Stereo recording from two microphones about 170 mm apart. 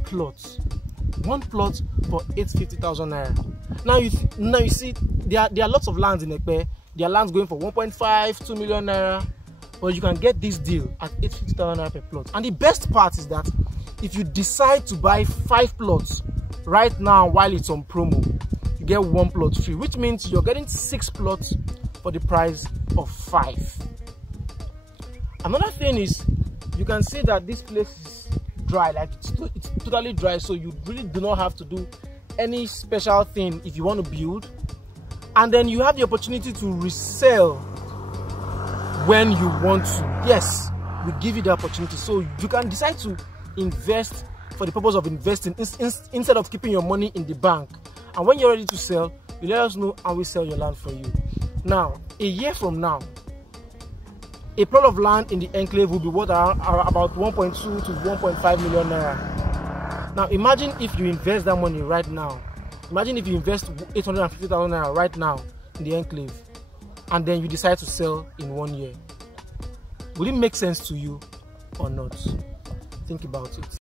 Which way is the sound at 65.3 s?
Centre (ahead or behind).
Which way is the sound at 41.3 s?
10° right (ahead or behind).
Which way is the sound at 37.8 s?
35° left (ahead or behind).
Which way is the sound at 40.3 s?
15° right (ahead or behind).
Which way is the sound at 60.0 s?
15° right (ahead or behind).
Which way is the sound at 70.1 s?
5° right (ahead or behind).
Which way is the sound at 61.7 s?
20° right (ahead or behind).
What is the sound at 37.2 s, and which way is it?
Speech, 15° right (ahead or behind).